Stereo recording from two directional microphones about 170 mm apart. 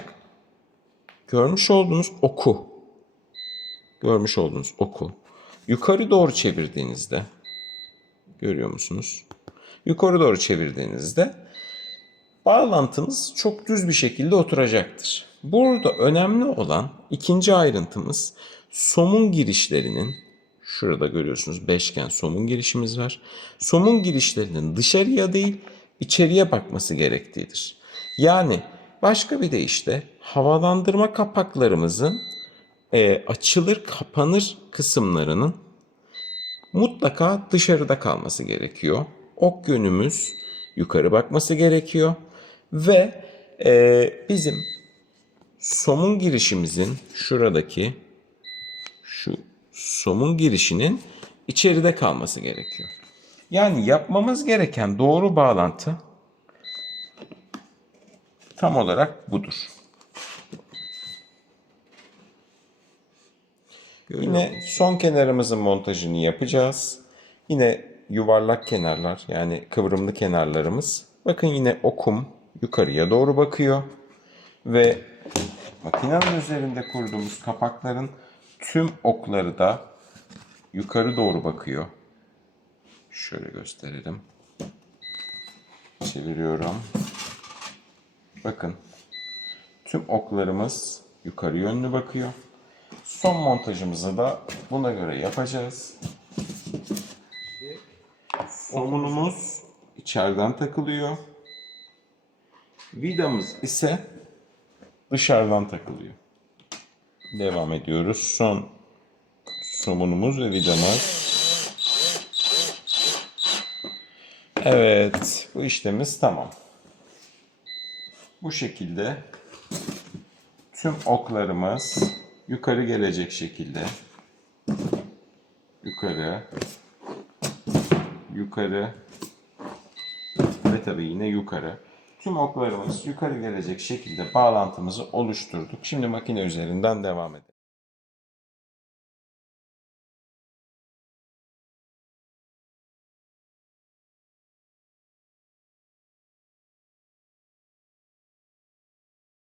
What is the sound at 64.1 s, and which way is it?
Speech, 30° left (ahead or behind).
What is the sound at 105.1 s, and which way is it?
Speech, 30° left (ahead or behind).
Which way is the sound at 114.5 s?
30° left (ahead or behind).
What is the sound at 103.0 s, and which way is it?
Speech, 10° left (ahead or behind).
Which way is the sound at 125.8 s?
25° left (ahead or behind).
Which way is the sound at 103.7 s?
25° left (ahead or behind).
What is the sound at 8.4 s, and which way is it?
A man's voice, 30° left (ahead or behind).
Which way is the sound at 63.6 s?
25° left (ahead or behind).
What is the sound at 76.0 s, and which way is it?
Speech, 15° left (ahead or behind).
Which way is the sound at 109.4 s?
30° left (ahead or behind).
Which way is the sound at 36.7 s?
25° left (ahead or behind).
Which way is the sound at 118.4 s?
25° left (ahead or behind).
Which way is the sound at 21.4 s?
25° left (ahead or behind).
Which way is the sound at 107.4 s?
30° left (ahead or behind).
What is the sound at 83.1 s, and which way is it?
Speech, 15° left (ahead or behind).